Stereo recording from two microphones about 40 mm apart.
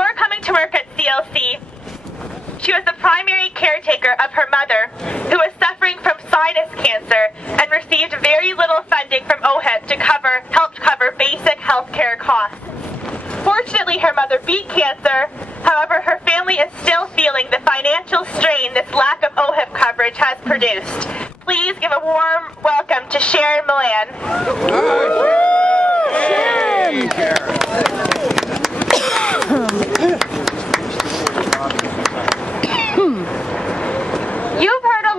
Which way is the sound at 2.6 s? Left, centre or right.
Left.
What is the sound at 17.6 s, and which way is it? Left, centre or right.
A woman's voice, left.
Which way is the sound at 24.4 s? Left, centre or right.
Centre.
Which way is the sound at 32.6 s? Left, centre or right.
Left.